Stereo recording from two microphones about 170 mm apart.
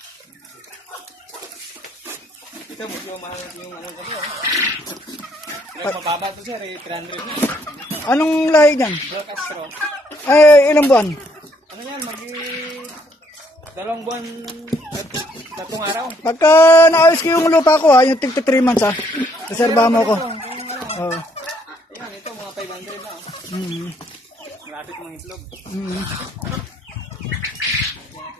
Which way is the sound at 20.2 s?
35° left (ahead or behind).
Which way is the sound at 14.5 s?
25° left (ahead or behind).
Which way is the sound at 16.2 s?
15° left (ahead or behind).